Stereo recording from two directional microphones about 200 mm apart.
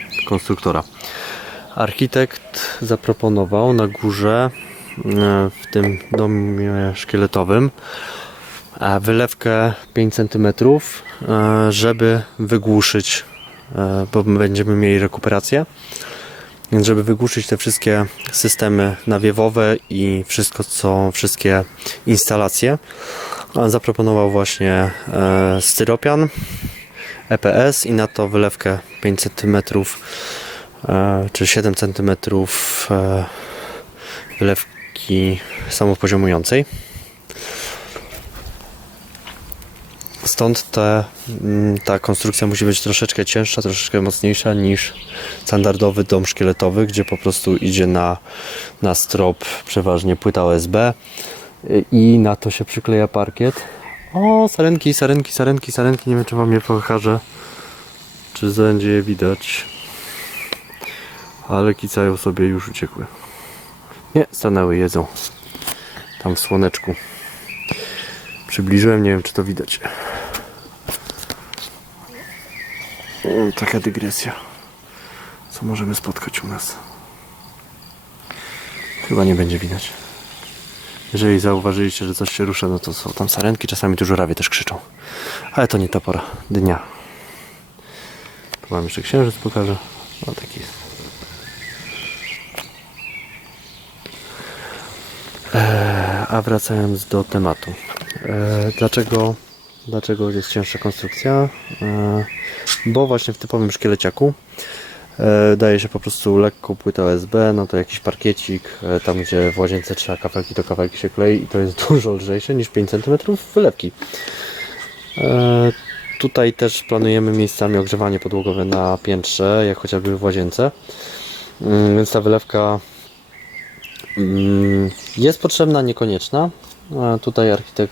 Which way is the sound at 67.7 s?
10° left (ahead or behind).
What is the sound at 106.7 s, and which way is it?
Speech, 15° left (ahead or behind).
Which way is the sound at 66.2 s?
10° left (ahead or behind).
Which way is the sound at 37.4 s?
Centre (ahead or behind).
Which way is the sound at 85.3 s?
Centre (ahead or behind).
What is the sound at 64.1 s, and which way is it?
Speech, centre (ahead or behind).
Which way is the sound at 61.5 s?
Centre (ahead or behind).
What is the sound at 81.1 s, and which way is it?
Speech, centre (ahead or behind).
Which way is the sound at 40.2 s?
5° left (ahead or behind).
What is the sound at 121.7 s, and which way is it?
Speech, 30° left (ahead or behind).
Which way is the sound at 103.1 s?
20° left (ahead or behind).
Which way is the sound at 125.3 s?
30° left (ahead or behind).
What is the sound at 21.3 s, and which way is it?
Speech, centre (ahead or behind).